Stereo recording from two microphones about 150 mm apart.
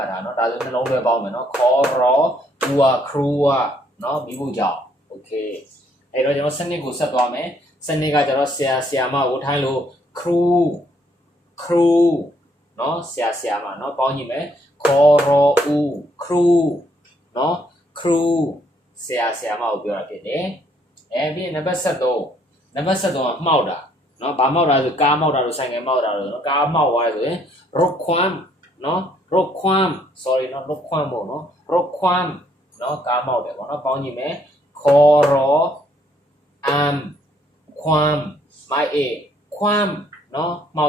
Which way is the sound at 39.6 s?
15° left (ahead or behind).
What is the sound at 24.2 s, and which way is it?
A man's voice, 45° left (ahead or behind).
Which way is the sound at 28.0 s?
40° left (ahead or behind).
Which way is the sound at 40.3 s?
30° left (ahead or behind).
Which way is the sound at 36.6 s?
20° left (ahead or behind).